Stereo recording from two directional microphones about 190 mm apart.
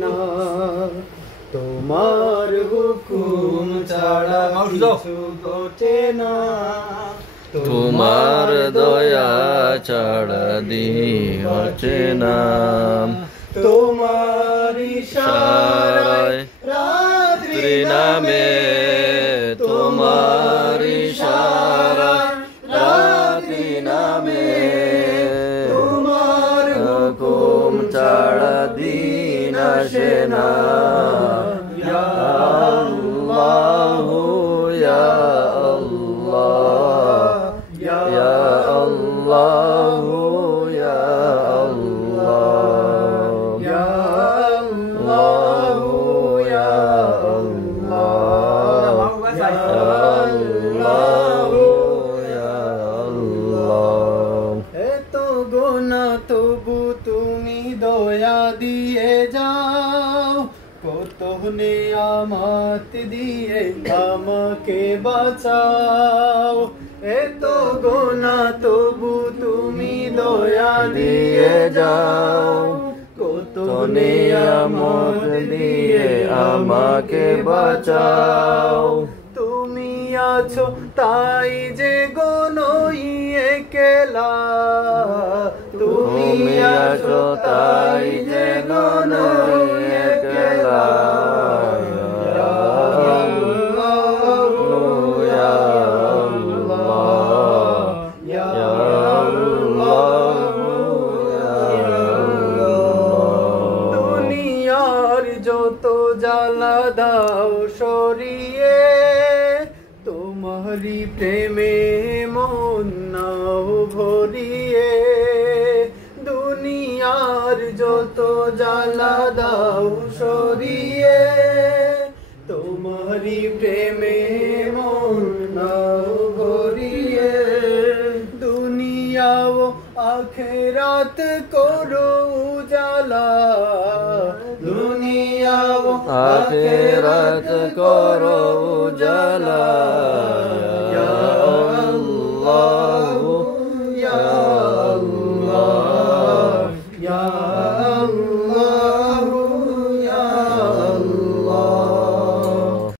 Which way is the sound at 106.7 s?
5° left (ahead or behind).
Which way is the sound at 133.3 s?
55° left (ahead or behind).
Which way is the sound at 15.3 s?
5° right (ahead or behind).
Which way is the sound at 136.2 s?
20° left (ahead or behind).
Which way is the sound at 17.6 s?
Centre (ahead or behind).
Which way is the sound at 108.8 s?
Centre (ahead or behind).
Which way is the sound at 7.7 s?
15° right (ahead or behind).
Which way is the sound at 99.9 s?
10° left (ahead or behind).